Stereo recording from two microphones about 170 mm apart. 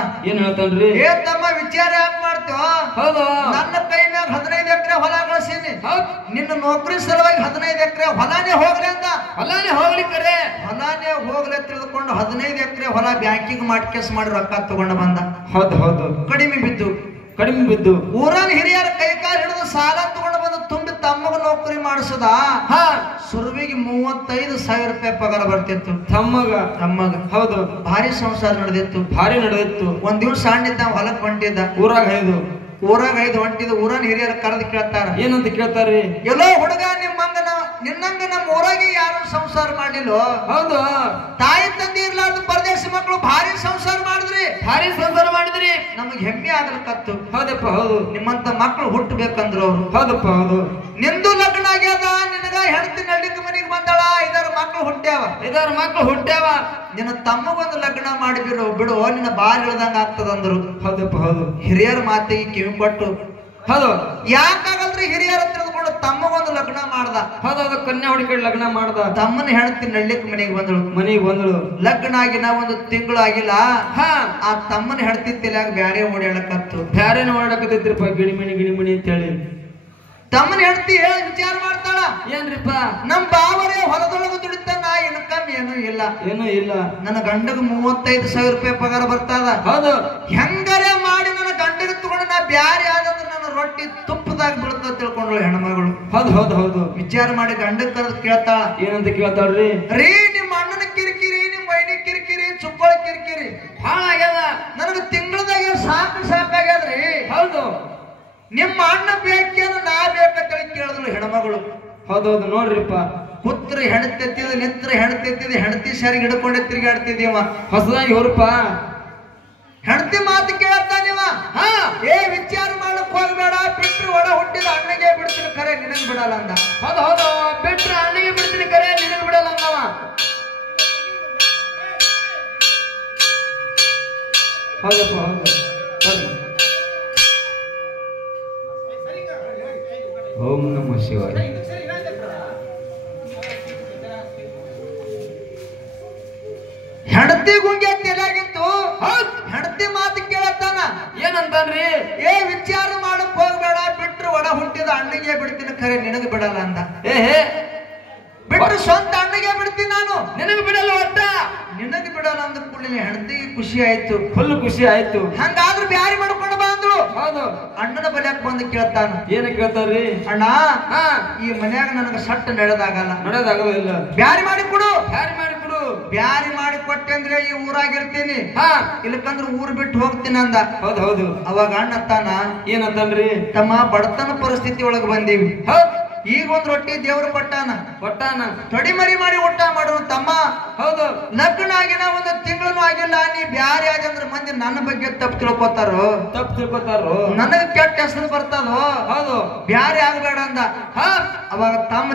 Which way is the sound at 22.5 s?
Centre (ahead or behind).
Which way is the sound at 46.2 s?
Centre (ahead or behind).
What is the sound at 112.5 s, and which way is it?
A man's voice, 5° right (ahead or behind).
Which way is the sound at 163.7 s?
Centre (ahead or behind).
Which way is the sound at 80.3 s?
Centre (ahead or behind).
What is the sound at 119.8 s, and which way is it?
A man's voice, centre (ahead or behind).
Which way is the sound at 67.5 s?
Centre (ahead or behind).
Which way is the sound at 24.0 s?
Centre (ahead or behind).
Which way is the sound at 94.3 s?
Centre (ahead or behind).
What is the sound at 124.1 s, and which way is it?
A man's voice, 5° right (ahead or behind).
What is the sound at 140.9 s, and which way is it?
Speech, centre (ahead or behind).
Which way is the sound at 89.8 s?
Centre (ahead or behind).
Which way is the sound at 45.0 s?
Centre (ahead or behind).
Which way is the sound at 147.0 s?
Centre (ahead or behind).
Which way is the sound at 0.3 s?
Centre (ahead or behind).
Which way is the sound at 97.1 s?
Centre (ahead or behind).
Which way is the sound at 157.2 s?
Centre (ahead or behind).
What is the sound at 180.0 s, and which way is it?
A man's voice, centre (ahead or behind).